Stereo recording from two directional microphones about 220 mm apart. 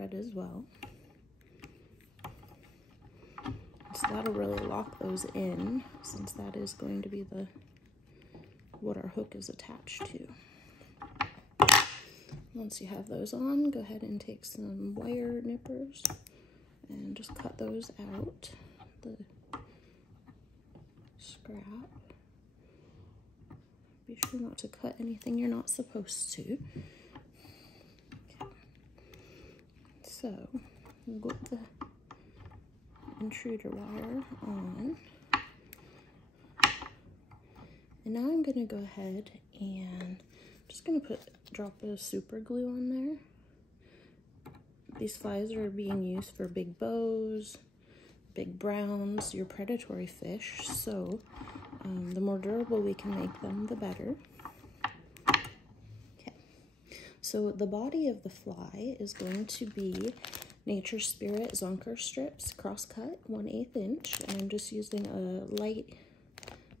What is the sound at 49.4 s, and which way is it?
Speech, 15° left (ahead or behind).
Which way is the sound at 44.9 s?
5° left (ahead or behind).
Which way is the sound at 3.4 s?
Centre (ahead or behind).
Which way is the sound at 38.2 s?
Centre (ahead or behind).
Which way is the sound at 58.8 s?
Centre (ahead or behind).